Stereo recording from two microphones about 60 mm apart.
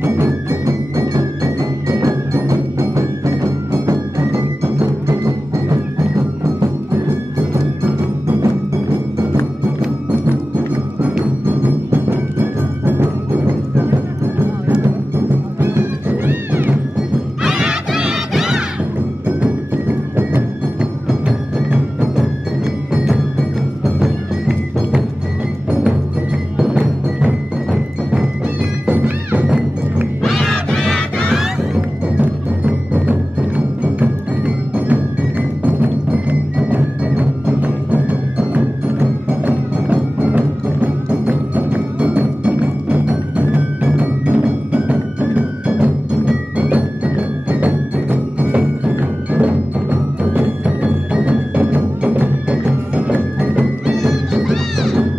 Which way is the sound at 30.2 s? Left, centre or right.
Centre.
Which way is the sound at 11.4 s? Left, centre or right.
Right.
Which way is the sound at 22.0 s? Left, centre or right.
Centre.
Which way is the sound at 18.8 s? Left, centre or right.
Right.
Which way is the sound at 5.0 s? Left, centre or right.
Right.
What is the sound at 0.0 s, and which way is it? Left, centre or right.
Music, right.